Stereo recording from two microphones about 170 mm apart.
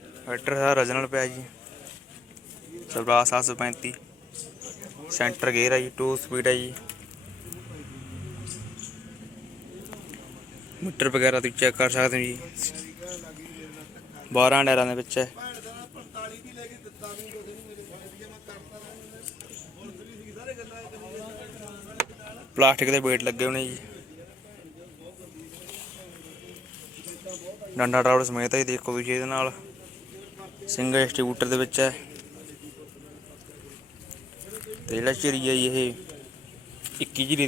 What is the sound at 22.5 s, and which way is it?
Speech, 20° right (ahead or behind).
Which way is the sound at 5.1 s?
5° right (ahead or behind).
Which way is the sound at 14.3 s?
10° right (ahead or behind).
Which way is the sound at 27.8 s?
5° right (ahead or behind).